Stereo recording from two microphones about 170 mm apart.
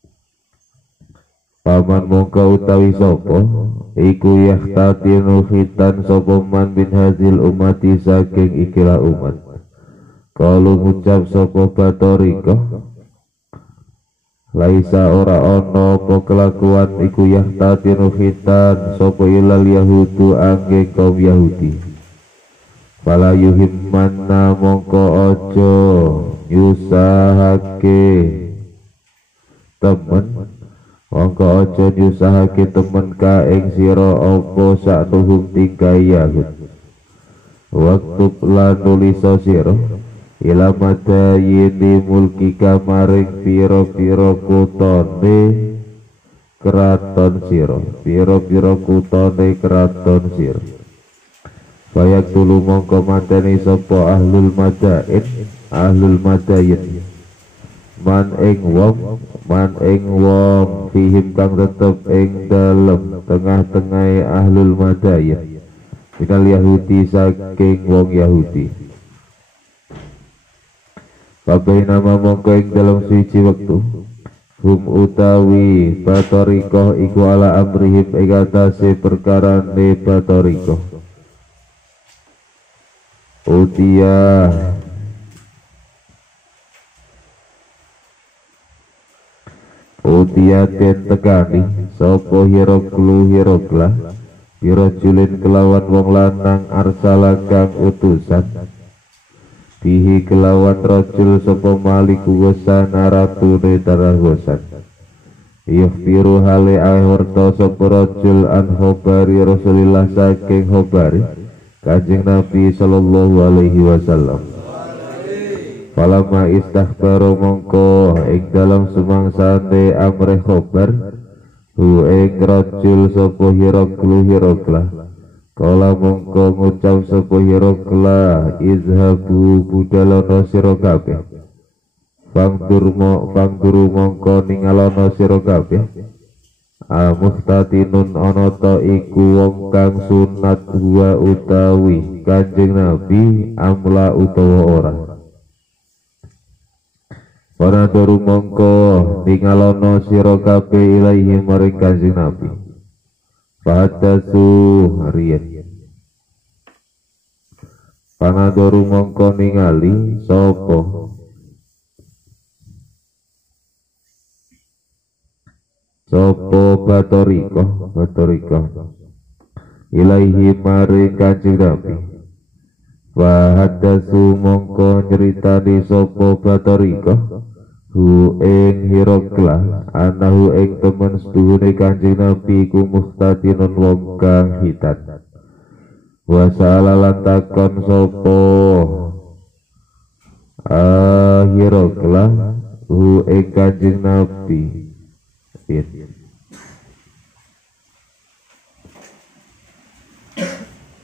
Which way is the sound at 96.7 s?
25° left (ahead or behind).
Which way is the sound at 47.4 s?
15° left (ahead or behind).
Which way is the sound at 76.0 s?
30° left (ahead or behind).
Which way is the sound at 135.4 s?
20° left (ahead or behind).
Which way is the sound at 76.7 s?
30° left (ahead or behind).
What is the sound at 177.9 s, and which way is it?
Music, 25° left (ahead or behind).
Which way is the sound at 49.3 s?
20° left (ahead or behind).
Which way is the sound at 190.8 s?
30° left (ahead or behind).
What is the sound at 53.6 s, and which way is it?
Speech, 30° left (ahead or behind).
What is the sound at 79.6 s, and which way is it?
A man's voice, 15° left (ahead or behind).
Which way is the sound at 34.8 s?
20° left (ahead or behind).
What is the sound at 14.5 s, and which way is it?
A man's voice, 25° left (ahead or behind).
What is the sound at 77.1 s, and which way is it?
A man's voice, 30° left (ahead or behind).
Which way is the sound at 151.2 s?
20° left (ahead or behind).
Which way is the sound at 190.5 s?
20° left (ahead or behind).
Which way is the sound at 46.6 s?
30° left (ahead or behind).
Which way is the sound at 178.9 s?
30° left (ahead or behind).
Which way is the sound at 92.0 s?
30° left (ahead or behind).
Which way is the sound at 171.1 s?
30° left (ahead or behind).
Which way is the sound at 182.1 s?
30° left (ahead or behind).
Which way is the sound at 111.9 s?
20° left (ahead or behind).